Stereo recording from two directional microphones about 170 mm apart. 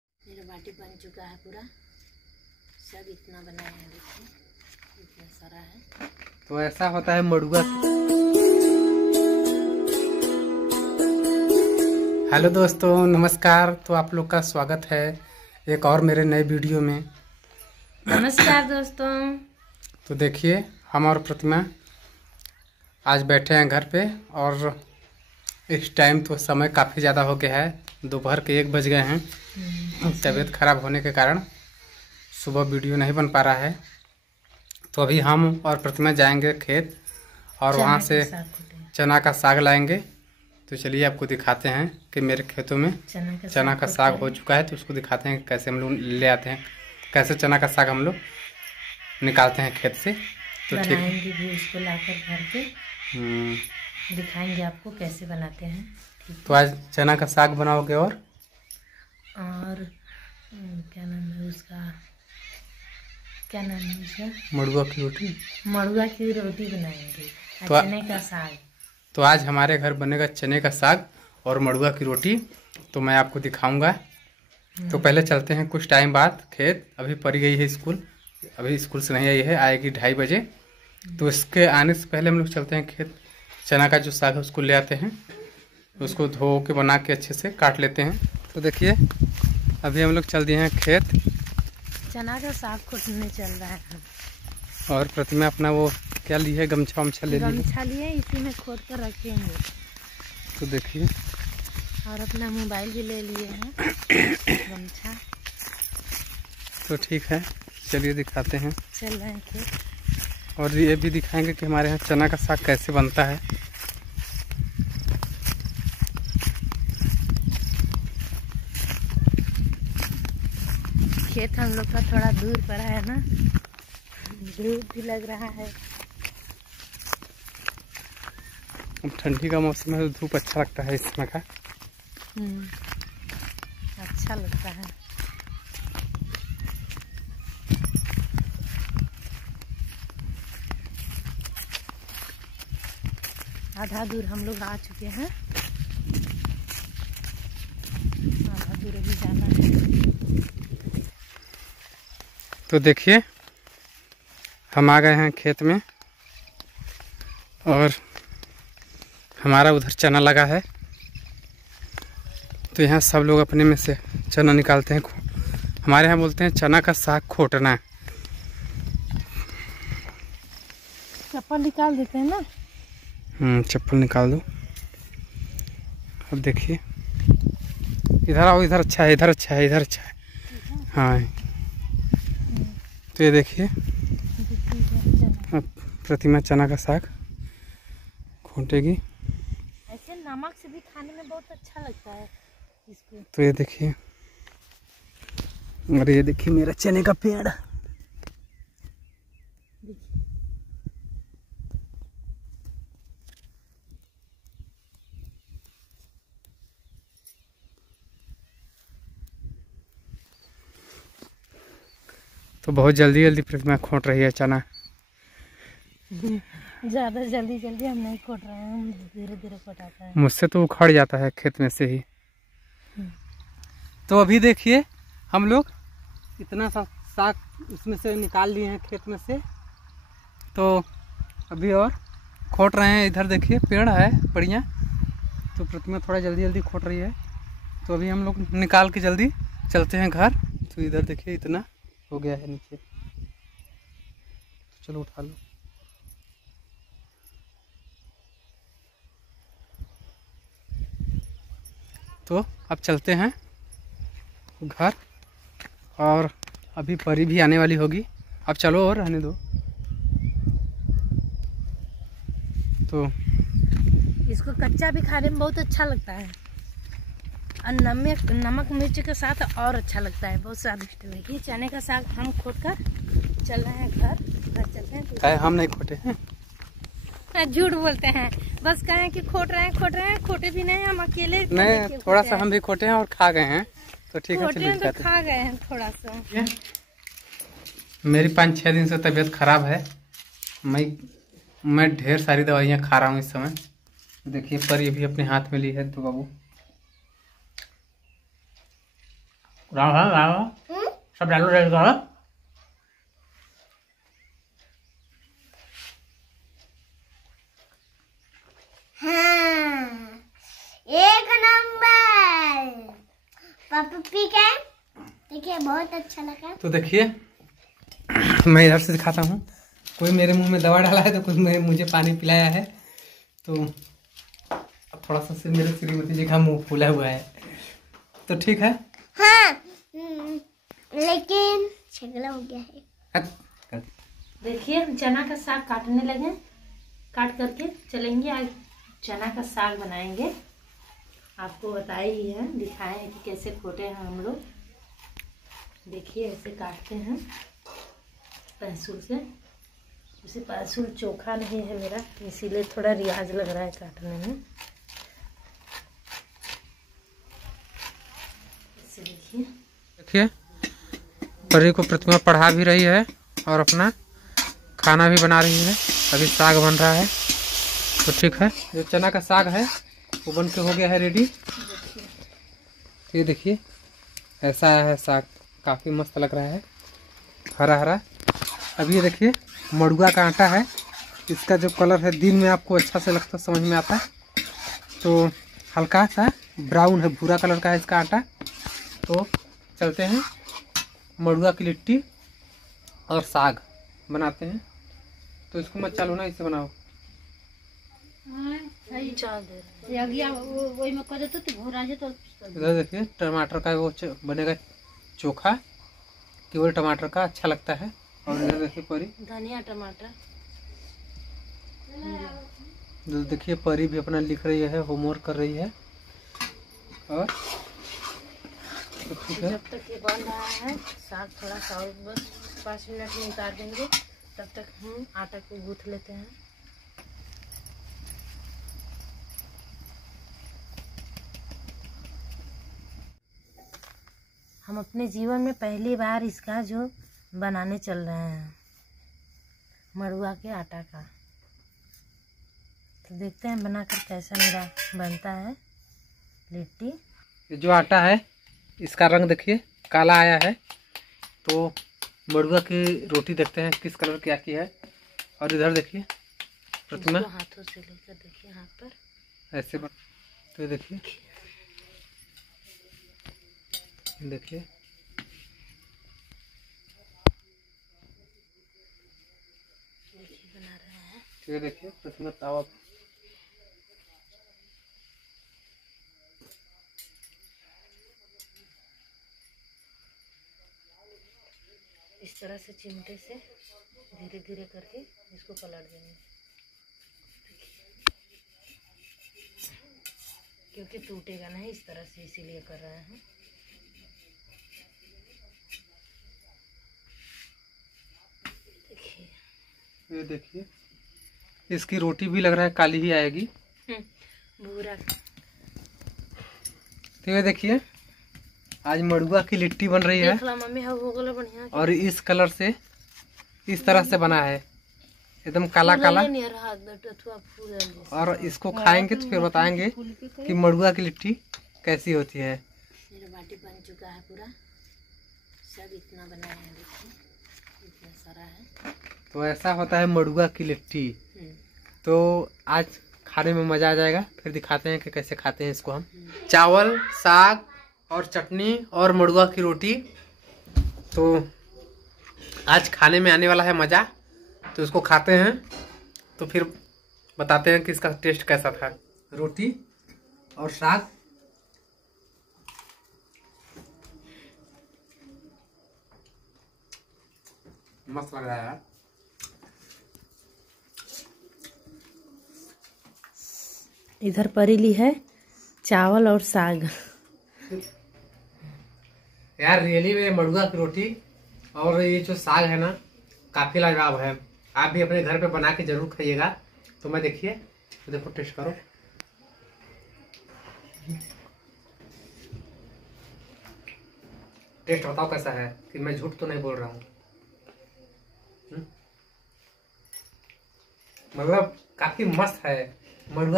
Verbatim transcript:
मेरा बाटी बन चुका है पूरा, सब इतना बनाया है, देखिए इतना सारा है। तो ऐसा होता है मड़ुआ। हेलो दोस्तों, नमस्कार। तो आप लोग का स्वागत है एक और मेरे नए वीडियो में। नमस्कार दोस्तों। तो देखिए, हम और प्रतिमा आज बैठे हैं घर पे और इस टाइम तो समय काफ़ी ज़्यादा हो गया है, दोपहर के एक बज गए हैं। तबीयत खराब होने के कारण सुबह वीडियो नहीं बन पा रहा है। तो अभी हम और प्रतिमा जाएंगे खेत और वहाँ से चना का साग लाएंगे। तो चलिए आपको दिखाते हैं कि मेरे खेतों में चना का, चना का साग हो चुका है। तो उसको दिखाते हैं कैसे हम लोग ले आते हैं, कैसे चना का साग हम लोग निकालते हैं खेत से। तो ठीक है, इसको लाकर घर पे दिखाएंगे आपको कैसे बनाते हैं। तो आज चना का साग बनाओगे और और क्या नाम है उसका, क्या नाम है उसका, मड़ुआ की रोटी। मड़ुआ की रोटी बनाएंगे, तो चने का साग। तो आज हमारे घर बनेगा चने का साग और मड़ुआ की रोटी, तो मैं आपको दिखाऊंगा। तो पहले चलते हैं कुछ टाइम बाद खेत। अभी पड़ी गई है स्कूल, अभी स्कूल से नहीं आई है, आएगी ढाई बजे। तो इसके आने से पहले हम लोग चलते हैं खेत। चना का जो साग है उसको ले आते हैं, उसको धो के बना के अच्छे से काट लेते हैं। तो देखिए, अभी हम लोग चल दिए हैं खेत, चना का साग कूटने चल रहा है। और प्रतिमा अपना वो क्या ली है, गमछा वमछा ले ली, गमछा लिए, इसी में खोद कर रखेंगे। तो देखिए, और अपना मोबाइल भी ले लिए हैं, गमछा। तो ठीक है, चलिए दिखाते हैं, चल रहे हैं खेत। और ये भी दिखाएंगे कि हमारे यहाँ चना का साग कैसे बनता है। खेत हम लोग का थोड़ा दूर पड़ा है ना, धूप भी लग रहा है। अब ठंडी का मौसम है तो धूप अच्छा लगता है इस समय का, अच्छा लगता है। आधा दूर हम लोग आ चुके हैं, आधा दूर अभी जाना है। तो देखिए, हम आ गए हैं खेत में और हमारा उधर चना लगा है, तो यहाँ सब लोग अपने में से चना निकालते हैं। हमारे यहाँ बोलते हैं चना का साग खोटना। चप्पल निकाल देते हैं ना। हम्म चप्पल निकाल दो। अब देखिए, इधर आओ, इधर अच्छा है, इधर अच्छा है, इधर अच्छा है। हाँ, तो ये देखिए अब प्रतिमा चना का साग खोटेगी। ऐसे नमक से भी खाने में बहुत अच्छा लगता है इसको। तो ये देखिए, और ये देखिए मेरा चने का पेड़। तो बहुत जल्दी जल्दी प्रतिमा खोट रही है चना। ज़्यादा जल्दी जल्दी हम नहीं खोट रहे हैं, हम धीरे धीरे खोटाता है। मुझसे तो उखड़ जाता है खेत में से ही। तो अभी देखिए हम लोग इतना सा साग उसमें से निकाल लिए हैं खेत में से, तो अभी और खोट रहे हैं। इधर देखिए पेड़ है बढ़िया, तो प्रतिमा थोड़ा जल्दी जल्दी खोट रही है। तो अभी हम लोग निकाल के जल्दी चलते हैं घर। तो इधर देखिए इतना हो गया है नीचे, तो चलो उठा लो। तो अब चलते हैं घर, और अभी परी भी आने वाली होगी। अब चलो और रहने दो। तो इसको कच्चा भी खाने में बहुत अच्छा लगता है, और नमक नमक मिर्च के साथ और अच्छा लगता है, बहुत स्वादिष्ट लगता है। चने का साग हम खोट कर चल रहे हैं घर। घर चलते हैं। तो हम नहीं खोटे हैं, झूठ बोलते हैं, बस कहें कि खोट रहे हैं खोट रहे हैं, खोटे भी नहीं, हम अकेले नहीं, थोड़ा सा हम भी खोटे हैं और खा गए हैं, तो ठीक है चलिए तो खा गए हैं थोड़ा सा। मेरी पाँच छः दिन से तबीयत खराब है, मैं मैं ढेर सारी दवाइयाँ खा रहा हूँ इस समय। देखिए परी भी अपने हाथ में ली है। तो बाबू सब डालो डाल हाँ, एक नंबर। पापा पी के देखिए, बहुत अच्छा लगा। तो देखिए मैं इधर से दिखाता हूँ, कोई मेरे मुंह में दवा डाला है तो कोई मुझे पानी पिलाया है। तो अब थोड़ा सा से मेरे श्रीमती जी का मुंह फूला हुआ है, तो ठीक है। हाँ, लेकिन छगला हो गया है। देखिए चना का साग काटने लगे, काट करके चलेंगे। आज चना का साग बनाएंगे, आपको बताया ही है, दिखाए हैं कि कैसे खोटे हैं हम लोग। देखिए ऐसे काटते हैं पैंसुल से। उसे पैंसुल चोखा नहीं है मेरा, इसीलिए थोड़ा रियाज लग रहा है काटने में। ऐसे देखिए देखिए परी को प्रतिमा पढ़ा भी रही है और अपना खाना भी बना रही है। अभी साग बन रहा है, तो ठीक है। जो चना का साग है वो बन के हो गया है रेडी। ये देखिए ऐसा है साग, काफ़ी मस्त लग रहा है, हरा हरा। अभी ये देखिए मड़ुआ का आटा है, इसका जो कलर है दिन में आपको अच्छा से लगता, समझ में आता है। तो हल्का सा ब्राउन है, भूरा कलर का है इसका आटा। तो चलते हैं मड़ुआ की लिट्टी और साग बनाते हैं। तो इसको मत चालो ना, इससे बनाओ। इधर देखिए टमाटर का वो बनेगा चोखा, केवल टमाटर का अच्छा लगता है। और इधर देखिए परी धनिया टमाटर। देखिए परी भी अपना लिख रही है, होमवर्क कर रही है। और तो ठीक है, जब तक ये बन रहा है साग थोड़ा सा और बस पाँच मिनट में उतार देंगे, तब तक हम आटा को गूँथ लेते हैं। हम अपने जीवन में पहली बार इसका जो बनाने चल रहे हैं, मड़ुआ के आटा का। तो देखते हैं बनाकर कैसा मेरा बनता है लिट्टी। ये जो आटा है इसका रंग देखिए काला आया है। तो मड़ुआ की रोटी देखते हैं किस कलर की आती है। और इधर देखिए प्रतिमा हाथों से लेकर देखिए हाथ पर ऐसे बन। तो ये देखिए देखिए बना रहे हैं। ये देखिए प्रतिमा तावा इस तरह से चिमटे से धीरे धीरे करके इसको पलट देंगे, क्योंकि टूटेगा नहीं इस तरह से, इसीलिए कर रहे हैं। ये देखिए इसकी रोटी भी लग रहा है काली ही आएगी, भूरा। तो ये देखिए आज मड़ुआ की लिट्टी बन रही है। मम्मी हो गला बढ़िया। और इस कलर से इस तरह से बना है, एकदम काला काला। और इसको खाएंगे तो फिर बताएंगे कि मड़ुआ की लिट्टी कैसी होती है। मेरा बाटी बन चुका है पूरा, सब इतना बनाया है, देखिए इतना सारा है। तो ऐसा होता है मड़ुआ की लिट्टी। तो आज खाने में मज़ा आ जाएगा, फिर दिखाते हैं कि कैसे खाते हैं इसको हम। चावल, साग और चटनी और मड़ुआ की रोटी। तो आज खाने में आने वाला है मज़ा, तो इसको खाते हैं तो फिर बताते हैं कि इसका टेस्ट कैसा था। रोटी और साग, मस्त लग रहा है यार। इधर परी ली है चावल और साग। यार रियली में मड़ुआ की रोटी और ये जो साग है ना काफ़ी लाजवाब है। आप भी अपने घर पे बना के जरूर खाइएगा। तो मैं देखिए, तो देखो टेस्ट करो। टेस्ट बताओ कैसा है, कि मैं झूठ तो नहीं बोल रहा हूँ। मतलब काफ़ी मस्त है मड़ुआ।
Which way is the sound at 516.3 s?
30° right (ahead or behind).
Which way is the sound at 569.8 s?
20° left (ahead or behind).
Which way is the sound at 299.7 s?
5° left (ahead or behind).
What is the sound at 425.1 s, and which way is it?
Cricket, 20° right (ahead or behind).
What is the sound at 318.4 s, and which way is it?
Speech, 15° left (ahead or behind).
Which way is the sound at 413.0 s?
5° left (ahead or behind).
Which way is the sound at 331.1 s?
10° right (ahead or behind).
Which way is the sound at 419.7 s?
15° right (ahead or behind).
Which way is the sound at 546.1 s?
10° left (ahead or behind).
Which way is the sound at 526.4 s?
5° left (ahead or behind).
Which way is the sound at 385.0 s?
Centre (ahead or behind).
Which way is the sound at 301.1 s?
5° left (ahead or behind).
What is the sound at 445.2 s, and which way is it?
Speech, centre (ahead or behind).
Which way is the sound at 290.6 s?
5° left (ahead or behind).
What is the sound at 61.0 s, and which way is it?
Speech, 10° right (ahead or behind).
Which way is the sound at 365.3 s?
5° left (ahead or behind).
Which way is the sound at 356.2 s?
Centre (ahead or behind).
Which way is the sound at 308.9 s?
15° left (ahead or behind).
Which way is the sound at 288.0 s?
5° left (ahead or behind).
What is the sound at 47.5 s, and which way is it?
Speech, 25° left (ahead or behind).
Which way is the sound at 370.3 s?
5° left (ahead or behind).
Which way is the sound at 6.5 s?
5° right (ahead or behind).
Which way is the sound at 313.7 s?
15° left (ahead or behind).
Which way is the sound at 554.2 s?
5° left (ahead or behind).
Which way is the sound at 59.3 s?
15° right (ahead or behind).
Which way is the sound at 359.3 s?
10° left (ahead or behind).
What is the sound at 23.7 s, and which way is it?
Speech, 25° left (ahead or behind).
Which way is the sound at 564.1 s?
10° left (ahead or behind).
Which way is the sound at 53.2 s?
15° left (ahead or behind).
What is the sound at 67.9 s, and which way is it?
Speech, 15° right (ahead or behind).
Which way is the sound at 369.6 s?
10° right (ahead or behind).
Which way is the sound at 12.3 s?
15° left (ahead or behind).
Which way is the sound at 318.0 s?
30° left (ahead or behind).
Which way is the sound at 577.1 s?
20° left (ahead or behind).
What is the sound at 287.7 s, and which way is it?
Dog, 20° left (ahead or behind).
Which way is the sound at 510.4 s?
30° right (ahead or behind).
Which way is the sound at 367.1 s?
15° left (ahead or behind).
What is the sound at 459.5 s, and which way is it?
Speech, centre (ahead or behind).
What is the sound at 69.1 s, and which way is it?
Speech, 25° left (ahead or behind).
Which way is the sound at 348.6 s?
10° left (ahead or behind).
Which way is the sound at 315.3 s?
10° left (ahead or behind).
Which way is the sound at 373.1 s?
30° left (ahead or behind).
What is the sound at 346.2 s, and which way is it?
A woman's voice, 5° left (ahead or behind).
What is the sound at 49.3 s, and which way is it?
Speech, 25° left (ahead or behind).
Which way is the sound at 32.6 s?
20° left (ahead or behind).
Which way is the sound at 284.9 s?
15° right (ahead or behind).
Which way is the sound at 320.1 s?
30° left (ahead or behind).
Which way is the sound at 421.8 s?
10° right (ahead or behind).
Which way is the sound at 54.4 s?
10° right (ahead or behind).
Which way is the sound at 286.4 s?
25° left (ahead or behind).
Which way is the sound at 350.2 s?
10° left (ahead or behind).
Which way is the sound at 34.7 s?
25° left (ahead or behind).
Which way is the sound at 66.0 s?
10° right (ahead or behind).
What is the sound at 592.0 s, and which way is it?
Speech, 15° left (ahead or behind).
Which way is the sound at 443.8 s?
15° right (ahead or behind).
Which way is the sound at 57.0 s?
15° left (ahead or behind).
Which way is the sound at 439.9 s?
5° right (ahead or behind).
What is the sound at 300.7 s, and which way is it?
Babbling, 25° left (ahead or behind).